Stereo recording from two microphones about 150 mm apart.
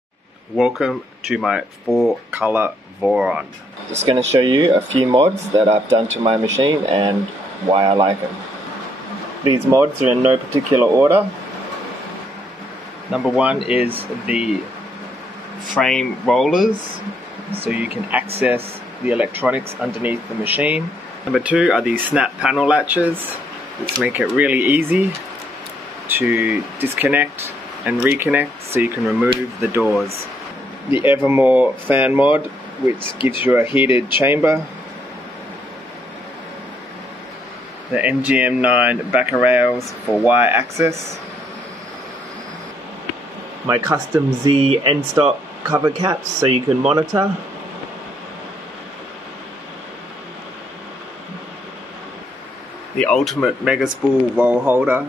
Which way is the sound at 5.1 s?
45° right (ahead or behind).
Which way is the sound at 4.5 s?
30° right (ahead or behind).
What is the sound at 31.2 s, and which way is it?
Speech, 15° right (ahead or behind).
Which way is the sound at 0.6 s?
5° right (ahead or behind).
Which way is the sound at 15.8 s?
5° left (ahead or behind).